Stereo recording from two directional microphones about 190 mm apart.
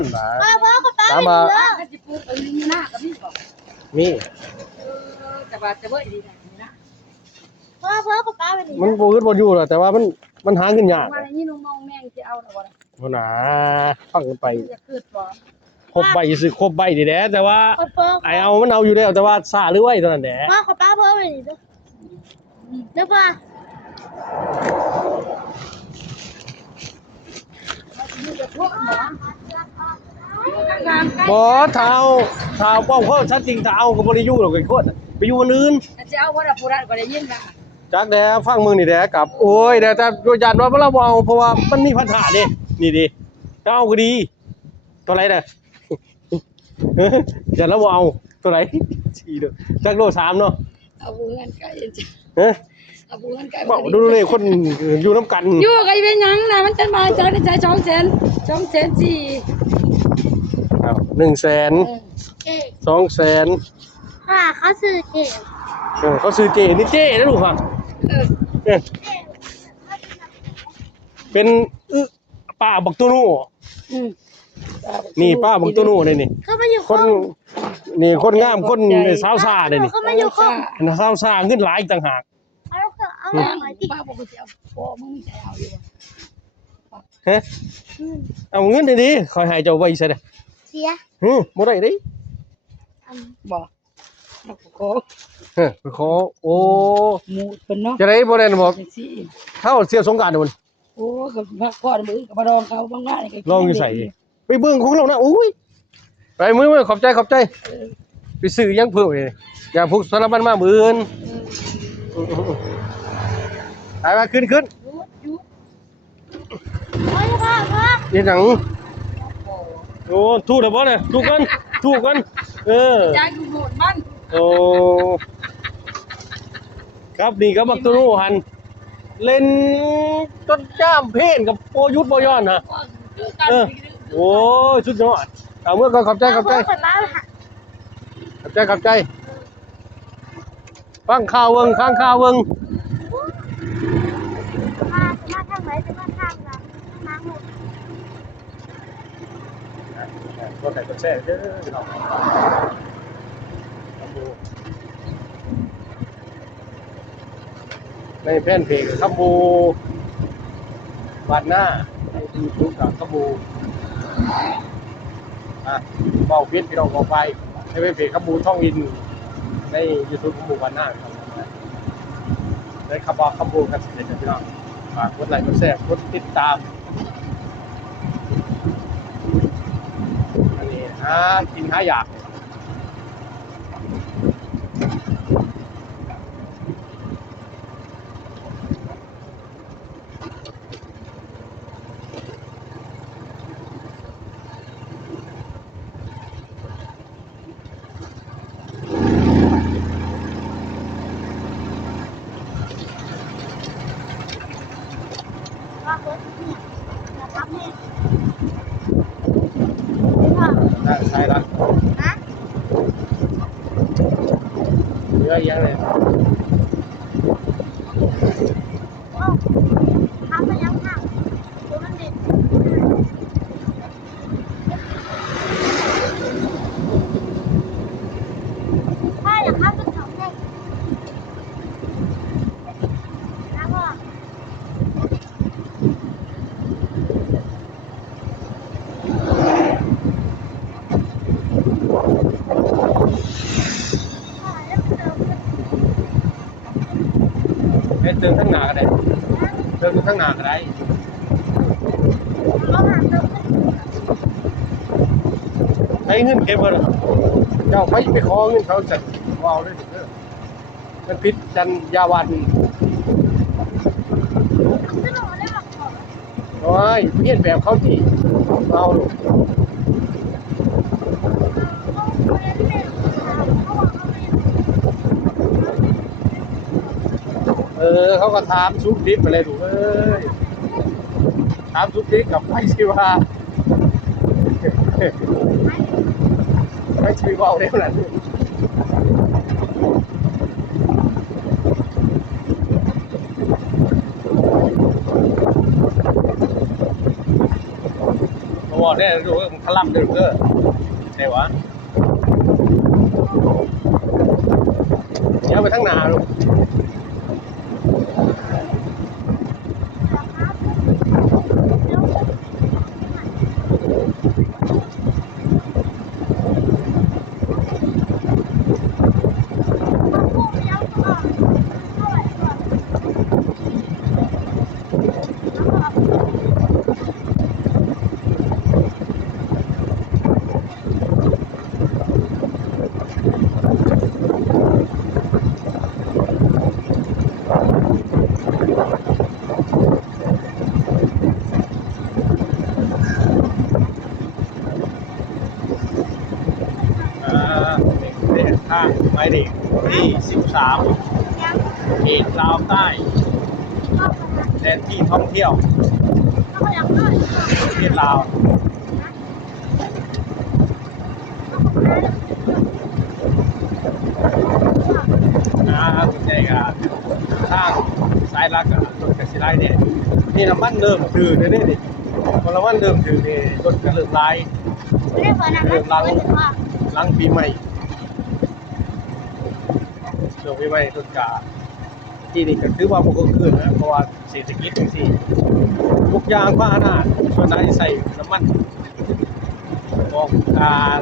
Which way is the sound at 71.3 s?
40° left (ahead or behind).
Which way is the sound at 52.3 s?
25° left (ahead or behind).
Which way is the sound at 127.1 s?
45° left (ahead or behind).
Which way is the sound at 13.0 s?
30° left (ahead or behind).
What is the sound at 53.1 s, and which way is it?
Speech, 45° left (ahead or behind).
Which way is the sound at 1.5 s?
40° left (ahead or behind).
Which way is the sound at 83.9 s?
45° left (ahead or behind).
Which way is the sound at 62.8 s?
30° left (ahead or behind).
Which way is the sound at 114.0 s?
20° left (ahead or behind).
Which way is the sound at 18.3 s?
40° left (ahead or behind).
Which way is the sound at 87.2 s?
40° left (ahead or behind).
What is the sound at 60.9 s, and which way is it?
Speech, 20° left (ahead or behind).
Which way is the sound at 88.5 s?
40° left (ahead or behind).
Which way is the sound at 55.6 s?
50° left (ahead or behind).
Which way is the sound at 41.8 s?
35° left (ahead or behind).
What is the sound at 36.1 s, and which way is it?
Speech, 55° left (ahead or behind).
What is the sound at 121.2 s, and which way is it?
Speech, 60° left (ahead or behind).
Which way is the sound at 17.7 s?
60° left (ahead or behind).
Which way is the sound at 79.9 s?
60° left (ahead or behind).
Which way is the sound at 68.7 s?
5° left (ahead or behind).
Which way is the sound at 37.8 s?
30° left (ahead or behind).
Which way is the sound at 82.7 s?
65° left (ahead or behind).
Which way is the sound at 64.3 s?
65° left (ahead or behind).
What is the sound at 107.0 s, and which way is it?
Speech, 10° left (ahead or behind).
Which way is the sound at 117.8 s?
10° left (ahead or behind).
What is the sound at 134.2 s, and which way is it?
Speech, 45° left (ahead or behind).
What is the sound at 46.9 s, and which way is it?
A woman's voice, 35° left (ahead or behind).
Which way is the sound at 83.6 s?
60° left (ahead or behind).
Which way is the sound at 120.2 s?
45° left (ahead or behind).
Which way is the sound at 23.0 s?
60° left (ahead or behind).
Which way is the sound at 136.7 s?
40° left (ahead or behind).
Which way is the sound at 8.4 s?
30° left (ahead or behind).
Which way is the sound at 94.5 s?
5° left (ahead or behind).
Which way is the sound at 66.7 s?
40° left (ahead or behind).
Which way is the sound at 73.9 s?
15° left (ahead or behind).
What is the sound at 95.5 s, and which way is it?
A man's voice, 15° left (ahead or behind).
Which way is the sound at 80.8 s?
35° left (ahead or behind).